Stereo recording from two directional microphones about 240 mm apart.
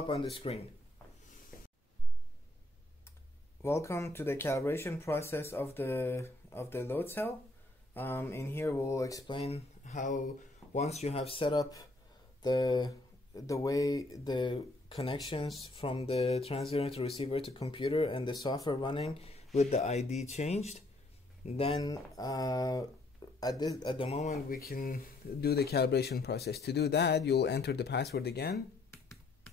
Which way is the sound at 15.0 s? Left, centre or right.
Left.